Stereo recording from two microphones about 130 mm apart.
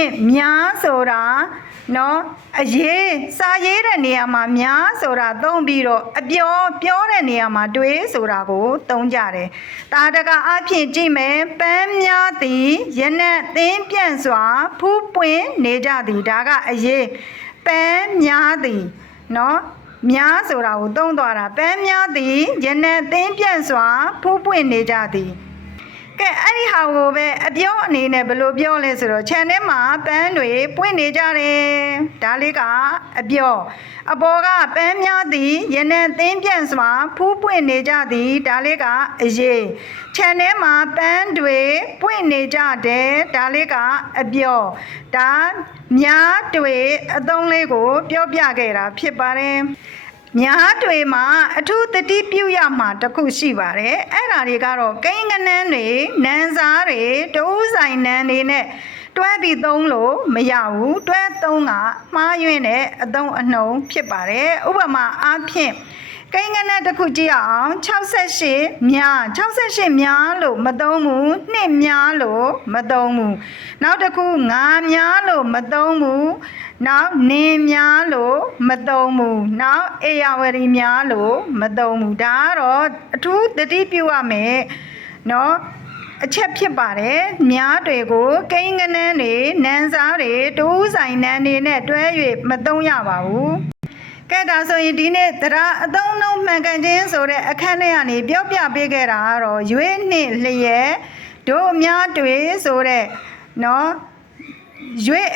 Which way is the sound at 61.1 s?
5° right (ahead or behind).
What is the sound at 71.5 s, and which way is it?
A woman's voice, 5° right (ahead or behind).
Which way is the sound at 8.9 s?
Centre (ahead or behind).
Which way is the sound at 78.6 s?
5° right (ahead or behind).